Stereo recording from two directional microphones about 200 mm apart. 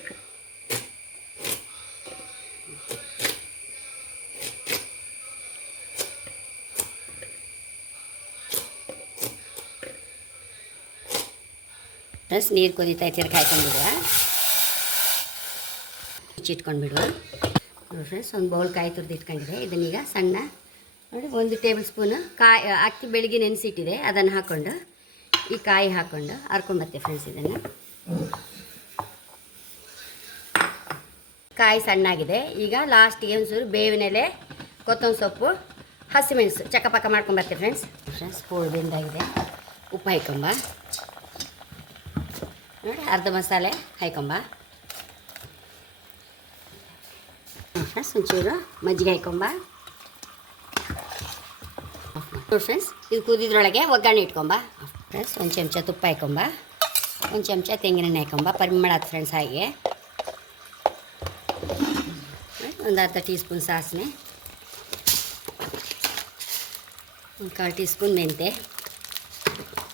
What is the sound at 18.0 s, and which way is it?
Speech, 45° left (ahead or behind).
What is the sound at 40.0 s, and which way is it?
Speech, 30° right (ahead or behind).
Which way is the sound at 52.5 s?
25° right (ahead or behind).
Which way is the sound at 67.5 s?
40° right (ahead or behind).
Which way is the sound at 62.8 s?
40° right (ahead or behind).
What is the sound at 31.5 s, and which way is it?
A woman's voice, 50° left (ahead or behind).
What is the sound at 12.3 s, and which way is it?
A woman's voice, 35° right (ahead or behind).